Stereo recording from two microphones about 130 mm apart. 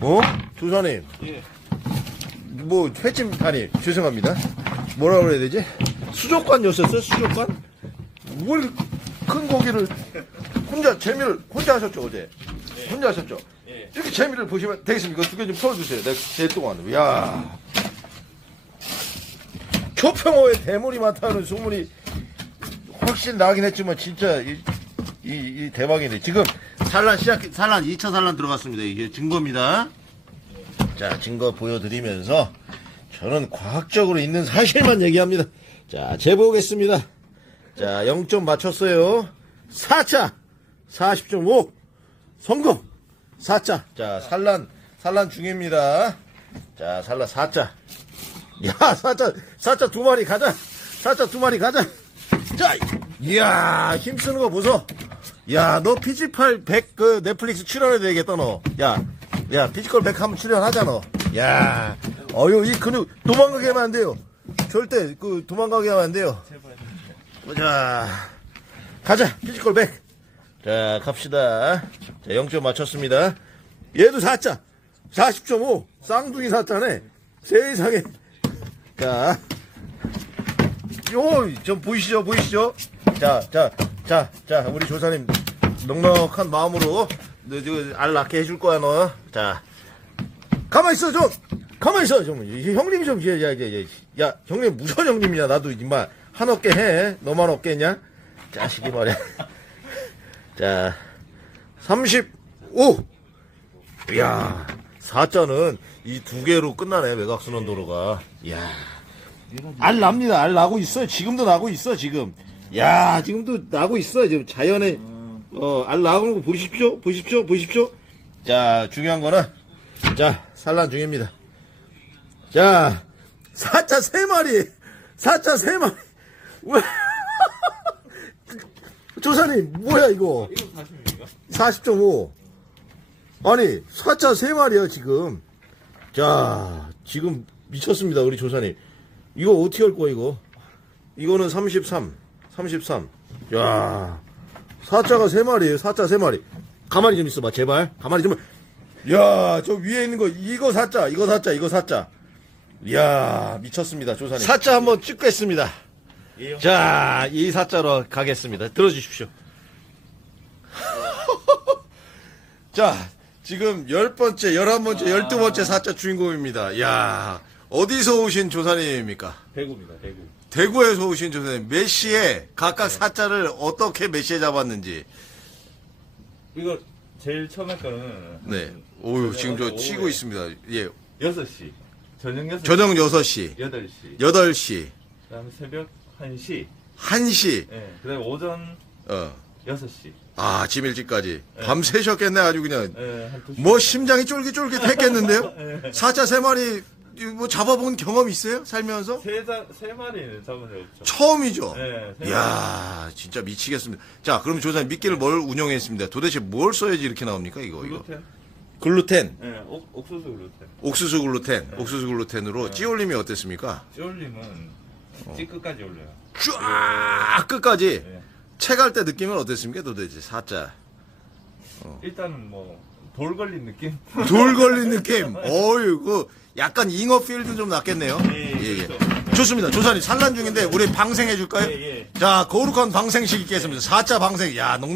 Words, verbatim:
어? 조사님. 예. 뭐, 회찜, 아니, 죄송합니다. 뭐라 그래야 되지? 수족관이었었어요? 수족관? 뭘 큰 고기를 혼자 재미를 혼자 하셨죠, 어제? 예. 혼자 하셨죠? 예. 이렇게 재미를 보시면 되겠습니까? 두 개 좀 풀어주세요. 내가 제일 동안. 이야. 초평호에 대물이 많다는 소문이 훨씬 나긴 했지만, 진짜, 이, 이, 이 대박이네. 지금 산란 시작, 산란, 이 차 산란 들어갔습니다. 이게 증거입니다. 자, 증거 보여드리면서 저는 과학적으로 있는 사실만 얘기합니다. 자, 재보겠습니다. 자, 영 점 맞췄어요. 사 차 사십 점 오 성공. 사 차. 자, 산란 산란 중입니다. 자, 산란 사 차. 야, 사 차 사 차 두 마리 가자. 사 차 두 마리 가자. 자, 이야, 힘쓰는 거 보소. 야, 너 피지컬 백 그 넷플릭스 출연해야 되겠다 너. 야, 야, 피지컬 백 한번 출연하자 너. 야, 어유 이 근육 도망가게 하면 안 돼요. 절대 그 도망가게 하면 안 돼요. 자, 가자. 피지컬 백. 자, 갑시다. 자, 영 점 맞췄습니다. 얘도 사 차 사십 점 오 쌍둥이 사 차네. 세상에. 자, 요, 좀 보이시죠? 보이시죠? 자, 자, 자, 자, 우리 조사님 넉넉한 마음으로 너 저 알 낳게 해줄 거야 너. 자, 가만 있어 좀. 가만 있어 좀. 형님 좀, 야, 야, 야, 야, 형님 무슨 형님이냐? 나도 임마 한 어깨 해. 너만 어깨냐? 자식이 말이야. 자, 삼십오. 이야, 사 자는 이 두 개로 끝나네, 외곽순환 도로가. 이야, 알 납니다. 알 나고 있어요. 지금도 나고 있어, 지금. 야, 지금도 나고 있어. 지금 자연에, 어, 알 나오는 거 보십시오. 보십시오. 보십시오. 자, 중요한 거는, 자, 산란 중입니다. 자, 사 차 세 마리. 사 차 세 마리. 왜? 조사님, 뭐야, 이거? 이거 사십입니까? 사십 점 오. 아니, 사 차 세 마리야, 지금. 자, 지금 미쳤습니다, 우리 조사님. 이거 어떻게 할 거야, 이거? 이거는 삼십삼. 삼십삼. 야, 사 차가 세 마리에요, 사 차 세 마리. 가만히 좀 있어봐, 제발. 가만히 좀. 야, 저 위에 있는 거, 이거 사 차, 이거 사 차, 이거 사 차. 이야, 미쳤습니다, 조사님. 사 차 한번 찍겠습니다. 예요. 자, 이 사 차로 가겠습니다. 들어주십시오. 자, 지금 열 번째, 열한 번째, 열두 번째 사 차 주인공입니다. 야, 어디서 오신 조사님입니까? 대구입니다, 대구. 대구에서 오신 조사님. 몇 시에 각각 네. 사 차를 어떻게 몇 시에 잡았는지. 이거 제일 처음에 거는. 네. 오유, 지금 저 치고 있습니다. 예. 여섯 시. 저녁 여섯 시. 저녁 여섯 시. 여덟 시. 여덟 시. 그 다음에 새벽 한 시. 한 시. 네. 그 다음에 오전. 어. 여섯 시. 아, 아침 일찍까지. 네. 밤 새셨겠네, 아주 그냥. 네, 한 두 시. 뭐, 심장이 쫄깃쫄깃 했겠는데요? 네. 사 차 세 마리, 뭐, 잡아본 경험 있어요? 살면서? 세, 자, 세 마리는 잡은 적 없죠. 처음이죠? 네. 이야, 진짜 미치겠습니다. 자, 그럼 조사님, 미끼를 뭘 운영했습니다. 도대체 뭘 써야지 이렇게 나옵니까, 이거? 글루텐. 이거. 글루텐? 네, 옥, 옥수수 글루텐. 옥수수 글루텐. 네. 옥수수 글루텐으로 네. 찌올림이 어땠습니까? 찌올림은 찌 끝까지 올려요. 쫙 끝까지? 네. 채갈 때 느낌은 어땠습니까, 도대체? 사 차. 어. 일단은 뭐, 돌 걸린 느낌? 돌 걸린 느낌? 어유, 그, 약간 잉어 필드 좀 났겠네요. 예, 예, 예. 그렇죠. 좋습니다. 조사님, 산란 중인데, 우리 방생해줄까요? 예, 예. 자, 거룩한 방생식 있겠습니다. 사 차 방생. 야, 농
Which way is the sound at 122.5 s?
40° left (ahead or behind).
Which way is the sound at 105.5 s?
20° right (ahead or behind).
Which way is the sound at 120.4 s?
30° left (ahead or behind).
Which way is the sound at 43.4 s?
25° left (ahead or behind).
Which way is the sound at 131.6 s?
25° left (ahead or behind).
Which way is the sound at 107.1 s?
30° left (ahead or behind).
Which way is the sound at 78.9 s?
25° left (ahead or behind).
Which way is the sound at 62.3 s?
20° left (ahead or behind).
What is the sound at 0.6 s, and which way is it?
Speech, 20° left (ahead or behind).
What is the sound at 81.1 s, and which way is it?
Speech, 10° left (ahead or behind).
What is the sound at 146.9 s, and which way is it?
A man's voice, 35° left (ahead or behind).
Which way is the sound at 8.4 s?
15° left (ahead or behind).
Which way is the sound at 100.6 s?
15° left (ahead or behind).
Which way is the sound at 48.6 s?
30° left (ahead or behind).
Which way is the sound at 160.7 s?
Centre (ahead or behind).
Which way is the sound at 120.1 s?
50° left (ahead or behind).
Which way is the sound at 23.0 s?
15° left (ahead or behind).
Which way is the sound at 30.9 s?
15° left (ahead or behind).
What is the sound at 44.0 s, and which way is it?
Speech, centre (ahead or behind).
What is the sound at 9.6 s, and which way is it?
Speech, 15° left (ahead or behind).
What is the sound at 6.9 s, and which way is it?
Speech, 60° left (ahead or behind).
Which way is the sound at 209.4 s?
15° right (ahead or behind).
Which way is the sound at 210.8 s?
Centre (ahead or behind).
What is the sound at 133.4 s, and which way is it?
Speech, 30° left (ahead or behind).